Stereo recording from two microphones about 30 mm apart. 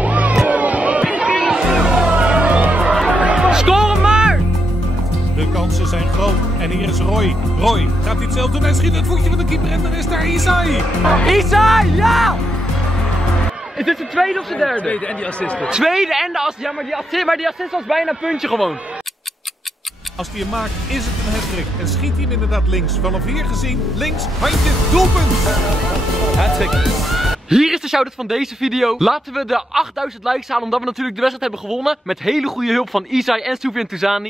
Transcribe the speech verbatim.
Score maar! De kansen zijn groot. En hier is Roy. Roy gaat hij het zelf doen. Hij schiet het voetje van de keeper en dan is daar Isai. Isai, ja! Is dit de tweede of de derde? Tweede en die assist. Tweede en de assist. Ja, maar die assist, maar die assist was bijna een puntje gewoon. Als hij hem maakt, is het een hattrick. En schiet hij hem inderdaad links. Vanaf hier gezien, links, handje, doelpunt. Hattrick. Hier is de shout-out van deze video. Laten we de achtduizend likes halen, omdat we natuurlijk de wedstrijd hebben gewonnen. Met hele goede hulp van Isai en Soufiane Touzani.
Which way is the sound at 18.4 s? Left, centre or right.
Centre.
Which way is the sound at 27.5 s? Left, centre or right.
Centre.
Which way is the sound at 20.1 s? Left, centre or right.
Centre.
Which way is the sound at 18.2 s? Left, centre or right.
Right.